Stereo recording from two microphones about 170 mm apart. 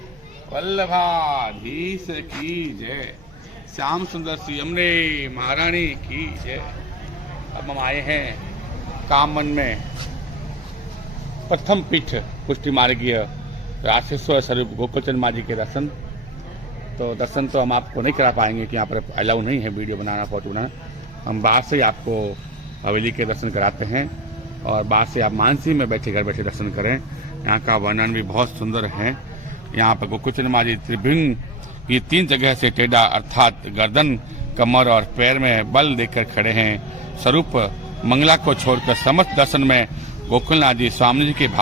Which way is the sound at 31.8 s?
45° right (ahead or behind).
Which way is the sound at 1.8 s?
60° right (ahead or behind).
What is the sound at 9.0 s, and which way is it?
A man's voice, 35° right (ahead or behind).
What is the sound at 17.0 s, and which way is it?
A man's voice, 45° right (ahead or behind).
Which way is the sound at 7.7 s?
55° right (ahead or behind).